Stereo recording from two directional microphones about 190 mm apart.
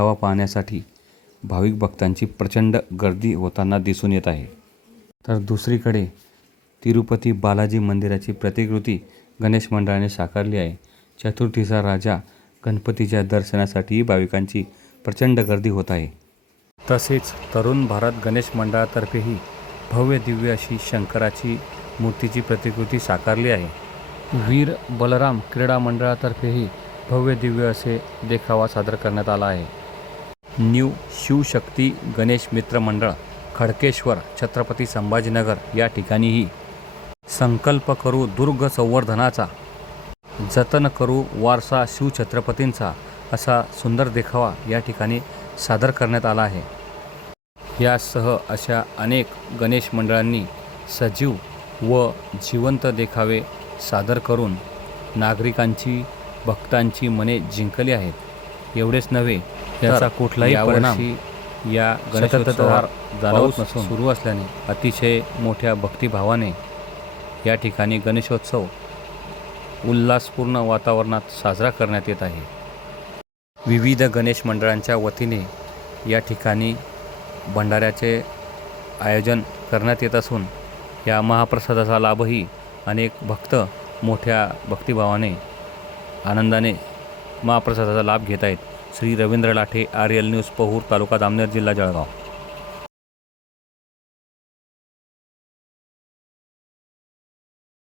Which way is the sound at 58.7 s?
20° left (ahead or behind).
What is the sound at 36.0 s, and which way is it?
Speech, 30° left (ahead or behind).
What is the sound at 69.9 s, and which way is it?
A man's voice, 25° left (ahead or behind).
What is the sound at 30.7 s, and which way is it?
Speech, 20° left (ahead or behind).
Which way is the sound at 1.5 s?
30° left (ahead or behind).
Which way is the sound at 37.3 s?
15° left (ahead or behind).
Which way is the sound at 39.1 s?
15° left (ahead or behind).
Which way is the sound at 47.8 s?
25° left (ahead or behind).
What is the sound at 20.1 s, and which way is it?
Speech, 20° left (ahead or behind).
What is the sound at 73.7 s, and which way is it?
A man's voice, 20° left (ahead or behind).